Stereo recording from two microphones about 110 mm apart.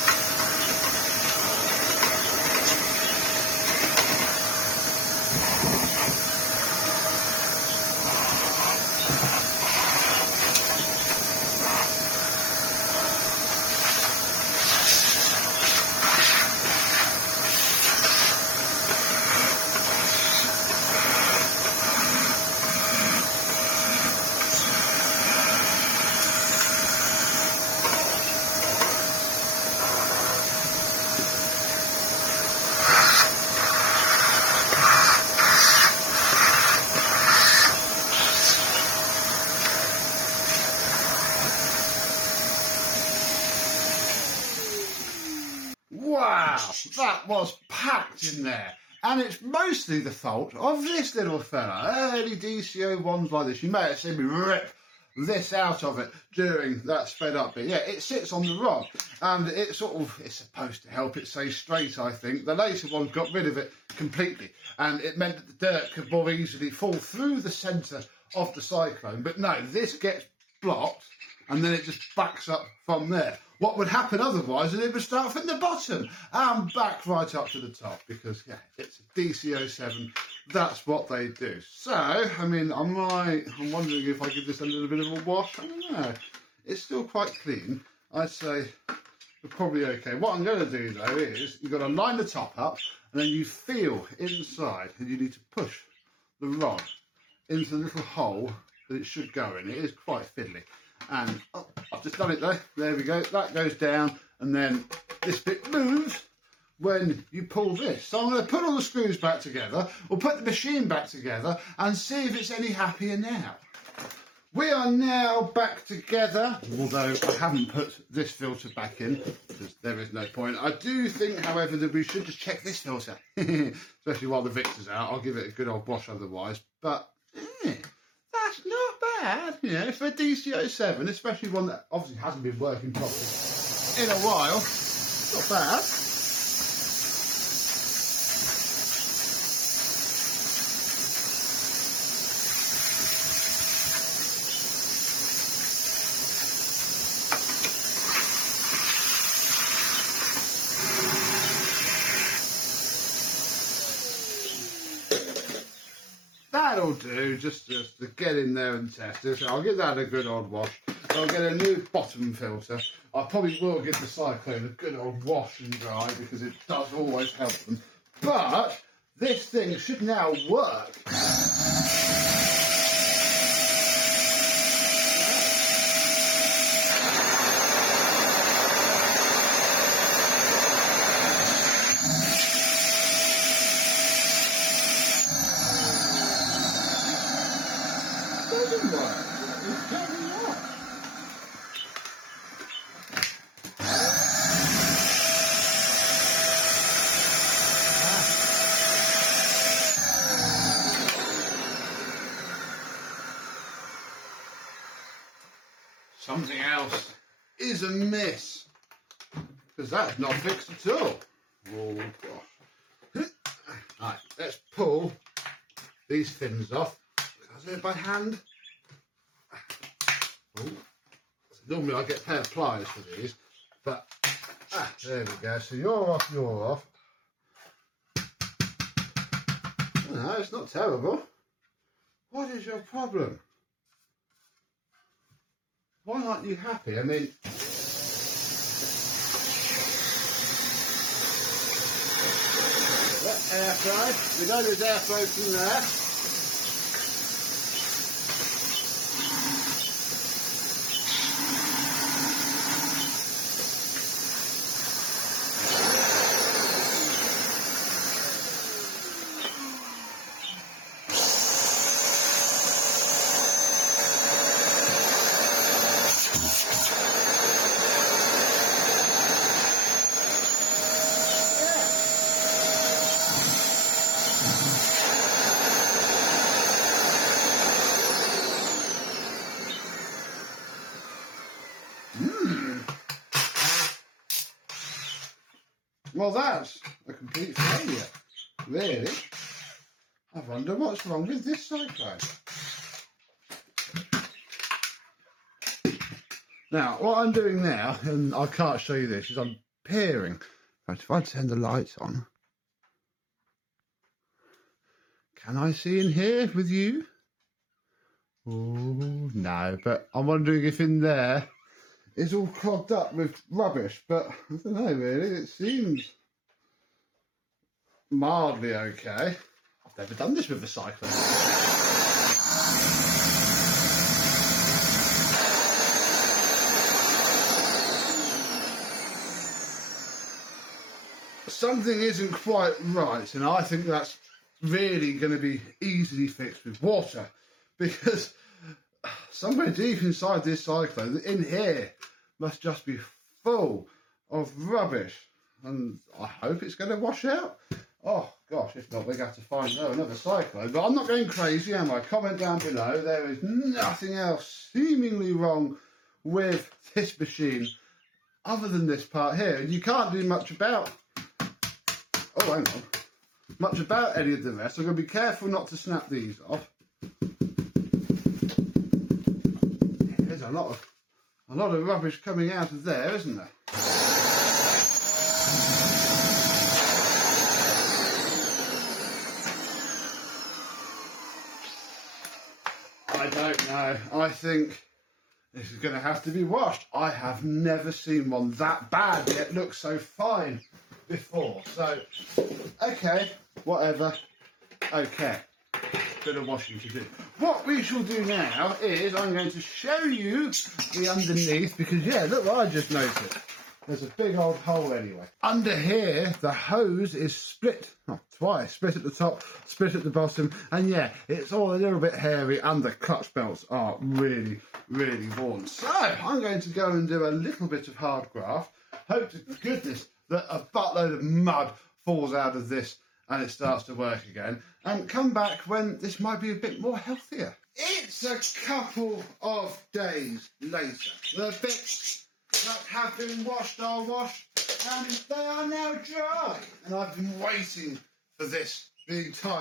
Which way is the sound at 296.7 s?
15° right (ahead or behind).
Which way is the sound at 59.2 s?
5° right (ahead or behind).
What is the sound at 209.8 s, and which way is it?
Speech, centre (ahead or behind).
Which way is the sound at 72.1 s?
Centre (ahead or behind).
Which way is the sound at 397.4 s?
15° right (ahead or behind).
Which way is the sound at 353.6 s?
Centre (ahead or behind).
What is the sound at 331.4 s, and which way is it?
A man's voice, centre (ahead or behind).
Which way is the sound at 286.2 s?
Centre (ahead or behind).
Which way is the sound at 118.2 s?
10° left (ahead or behind).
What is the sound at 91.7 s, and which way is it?
Speech, 5° right (ahead or behind).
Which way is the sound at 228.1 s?
5° left (ahead or behind).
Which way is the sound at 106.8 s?
15° left (ahead or behind).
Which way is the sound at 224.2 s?
15° left (ahead or behind).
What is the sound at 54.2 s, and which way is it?
A man's voice, 15° right (ahead or behind).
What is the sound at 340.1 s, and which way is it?
A man's voice, 5° left (ahead or behind).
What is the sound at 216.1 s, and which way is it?
Speech, 5° right (ahead or behind).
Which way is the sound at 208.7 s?
25° left (ahead or behind).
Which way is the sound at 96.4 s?
10° right (ahead or behind).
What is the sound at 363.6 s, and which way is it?
Speech, 20° left (ahead or behind).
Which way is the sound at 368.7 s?
5° left (ahead or behind).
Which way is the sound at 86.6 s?
10° left (ahead or behind).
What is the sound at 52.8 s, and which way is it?
Speech, 15° left (ahead or behind).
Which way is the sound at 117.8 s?
20° left (ahead or behind).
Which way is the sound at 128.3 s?
5° left (ahead or behind).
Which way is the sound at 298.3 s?
5° right (ahead or behind).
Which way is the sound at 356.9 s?
10° left (ahead or behind).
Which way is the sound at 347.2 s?
5° left (ahead or behind).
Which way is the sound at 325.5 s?
40° right (ahead or behind).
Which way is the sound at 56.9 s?
Centre (ahead or behind).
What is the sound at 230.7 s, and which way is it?
Speech, 15° left (ahead or behind).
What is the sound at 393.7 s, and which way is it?
Speech, 50° right (ahead or behind).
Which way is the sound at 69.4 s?
15° right (ahead or behind).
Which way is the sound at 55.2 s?
20° left (ahead or behind).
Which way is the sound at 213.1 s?
10° right (ahead or behind).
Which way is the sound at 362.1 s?
30° left (ahead or behind).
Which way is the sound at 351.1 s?
15° left (ahead or behind).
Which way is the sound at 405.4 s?
Centre (ahead or behind).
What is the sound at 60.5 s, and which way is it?
A man's voice, centre (ahead or behind).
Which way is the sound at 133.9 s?
5° right (ahead or behind).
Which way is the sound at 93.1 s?
15° right (ahead or behind).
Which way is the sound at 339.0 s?
15° left (ahead or behind).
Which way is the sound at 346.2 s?
5° left (ahead or behind).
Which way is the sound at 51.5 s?
15° right (ahead or behind).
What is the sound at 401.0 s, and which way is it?
Speech, 15° right (ahead or behind).